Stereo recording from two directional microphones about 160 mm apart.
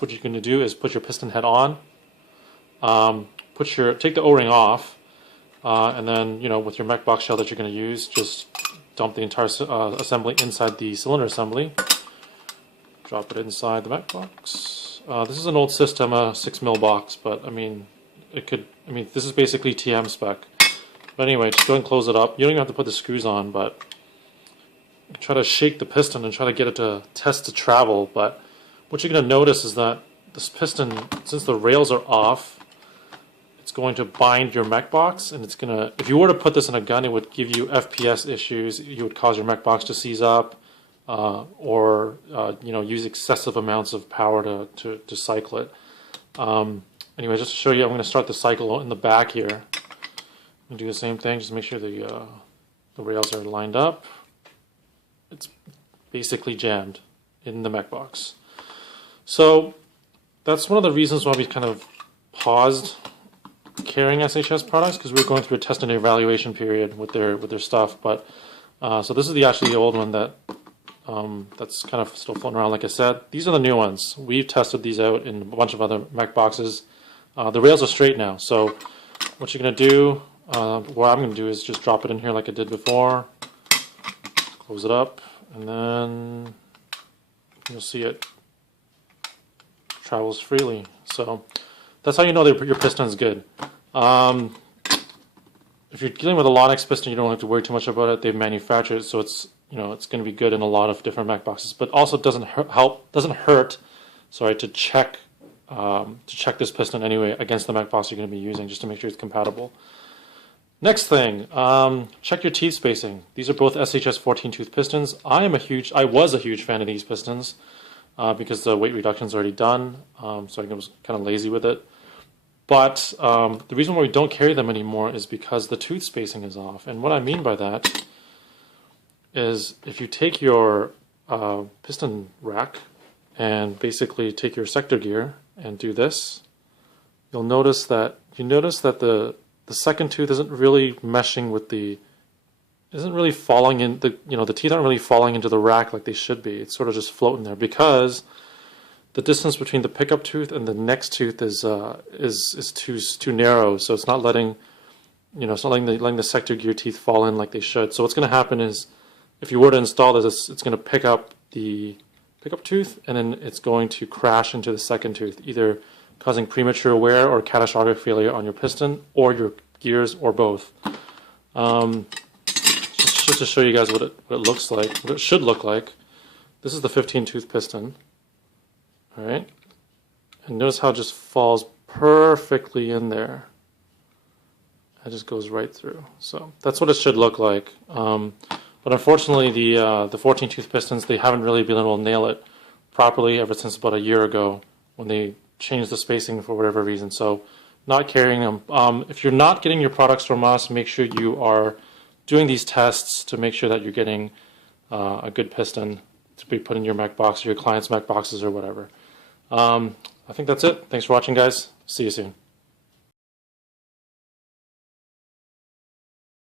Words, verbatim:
what you're going to do is put your piston head on, um, put your take the O-ring off, uh, and then you know with your mech box shell that you're going to use, just dump the entire uh, assembly inside the cylinder assembly. Drop it inside the mech box. Uh, this is an old system, a six mil box, but I mean, it could. I mean, this is basically T M spec. But anyway, just go and close it up. You don't even have to put the screws on, but try to shake the piston and try to get it to test to travel. But what you're going to notice is that this piston, since the rails are off, it's going to bind your mech box, and it's going to, if you were to put this in a gun, it would give you F P S issues. You would cause your mech box to seize up, uh, or uh, you know, use excessive amounts of power to, to, to cycle it. Um, anyway, just to show you, I'm going to start the cycle in the back here. And do the same thing, just make sure the, uh, the rails are lined up. It's basically jammed in the mech box. So that's one of the reasons why we kind of paused carrying S H S products, because we were going through a test and evaluation period with their with their stuff. But uh, so this is the actually the old one that um, that's kind of still floating around. Like I said, these are the new ones. We've tested these out in a bunch of other mech boxes. Uh, the rails are straight now. So what you're going to do, uh, what I'm going to do is just drop it in here like I did before. Close it up, and then you'll see it travels freely. So that's how you know that your piston is good. Um, if you're dealing with a Lonnex piston, you don't have to worry too much about it. They've manufactured it, so it's you know it's going to be good in a lot of different mech boxes. But also doesn't help doesn't hurt. Sorry to check um, to check this piston anyway against the mech box you're going to be using, just to make sure it's compatible. Next thing, um, check your teeth spacing. These are both S H S fourteen tooth pistons. I am a huge, I was a huge fan of these pistons uh, because the weight reduction is already done, um, so I was kind of lazy with it. But um, the reason why we don't carry them anymore is because the tooth spacing is off. And what I mean by that is if you take your uh, piston rack and basically take your sector gear and do this, you'll notice that you notice that the The second tooth isn't really meshing with the, isn't really falling in, the you know, the teeth aren't really falling into the rack like they should be. It's sort of just floating there because the distance between the pickup tooth and the next tooth is uh, is is too too narrow. So it's not letting, you know, it's not letting the letting the sector gear teeth fall in like they should. So what's going to happen is, if you were to install this, it's, it's going to pick up the pickup tooth and then it's going to crash into the second tooth, either causing premature wear or catastrophic failure on your piston or your gears or both. Um, just, just to show you guys what it, what it looks like, what it should look like. This is the fifteen tooth piston. All right, and notice how it just falls perfectly in there. It just goes right through. So that's what it should look like. Um, but unfortunately, the uh, the fourteen tooth pistons, they haven't really been able to nail it properly ever since about a year ago when they change the spacing for whatever reason, so not carrying them. Um, if you're not getting your products from us, make sure you are doing these tests to make sure that you're getting uh, a good piston to be put in your mech box or your client's mech boxes or whatever. Um, I think that's it. Thanks for watching, guys. See you soon.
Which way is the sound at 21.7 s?
35° right (ahead or behind).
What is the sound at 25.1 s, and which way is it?
Speech, 35° right (ahead or behind).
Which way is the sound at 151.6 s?
25° right (ahead or behind).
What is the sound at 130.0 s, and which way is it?
Speech, 30° right (ahead or behind).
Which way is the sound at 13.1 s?
35° right (ahead or behind).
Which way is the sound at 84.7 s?
35° right (ahead or behind).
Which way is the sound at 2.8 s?
35° right (ahead or behind).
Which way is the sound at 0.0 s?
35° right (ahead or behind).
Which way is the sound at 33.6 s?
35° right (ahead or behind).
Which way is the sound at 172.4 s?
10° right (ahead or behind).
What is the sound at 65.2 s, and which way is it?
Speech, 35° right (ahead or behind).